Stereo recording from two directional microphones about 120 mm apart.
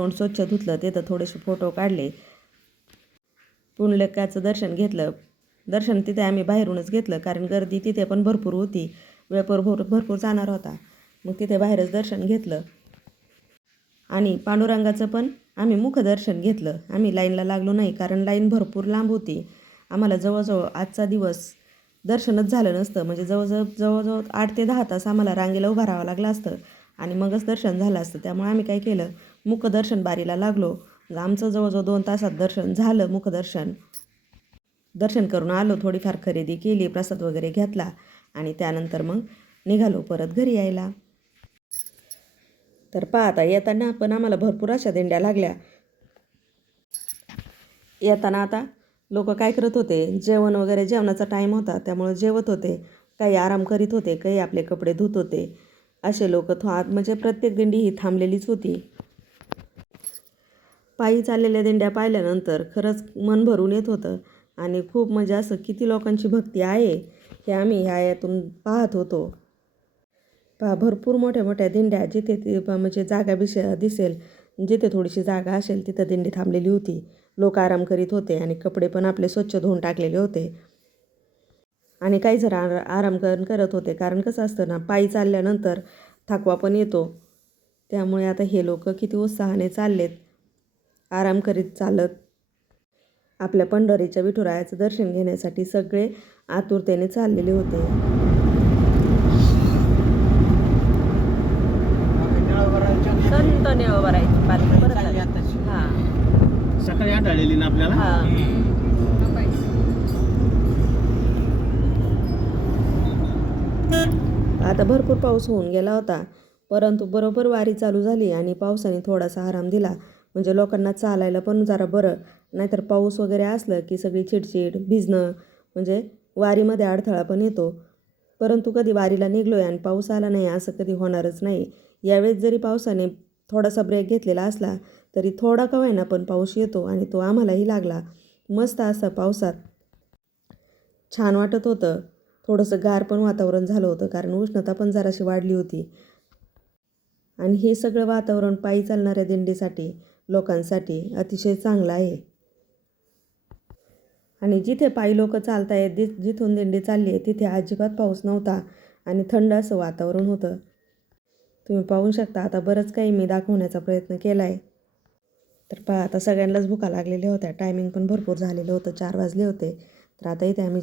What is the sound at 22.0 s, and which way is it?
Speech, 25° right (ahead or behind).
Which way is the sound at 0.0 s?
20° right (ahead or behind).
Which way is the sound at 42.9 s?
20° right (ahead or behind).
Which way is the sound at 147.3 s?
30° right (ahead or behind).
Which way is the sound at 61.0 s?
30° right (ahead or behind).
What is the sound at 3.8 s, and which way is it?
A woman's voice, 15° right (ahead or behind).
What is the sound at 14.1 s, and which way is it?
A woman's voice, 25° right (ahead or behind).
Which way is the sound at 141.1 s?
30° right (ahead or behind).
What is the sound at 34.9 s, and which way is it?
Speech, 20° right (ahead or behind).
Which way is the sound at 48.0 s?
20° right (ahead or behind).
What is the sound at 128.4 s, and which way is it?
A woman's voice, 25° right (ahead or behind).